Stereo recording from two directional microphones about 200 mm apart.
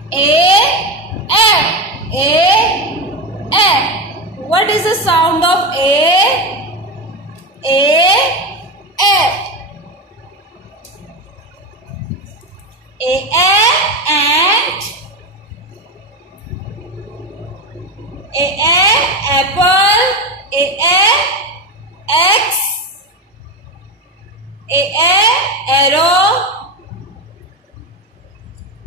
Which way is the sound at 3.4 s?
25° left (ahead or behind).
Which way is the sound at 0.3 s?
25° left (ahead or behind).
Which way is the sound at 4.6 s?
25° left (ahead or behind).